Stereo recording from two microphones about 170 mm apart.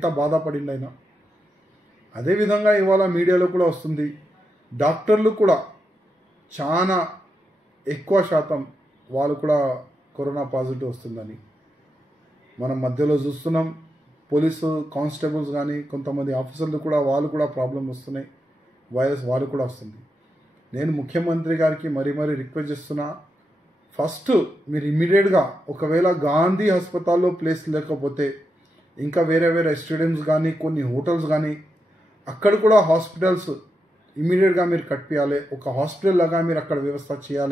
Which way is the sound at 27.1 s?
5° right (ahead or behind).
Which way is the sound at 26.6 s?
45° right (ahead or behind).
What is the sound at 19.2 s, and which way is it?
Speech, 15° right (ahead or behind).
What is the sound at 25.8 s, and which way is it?
Speech, 10° right (ahead or behind).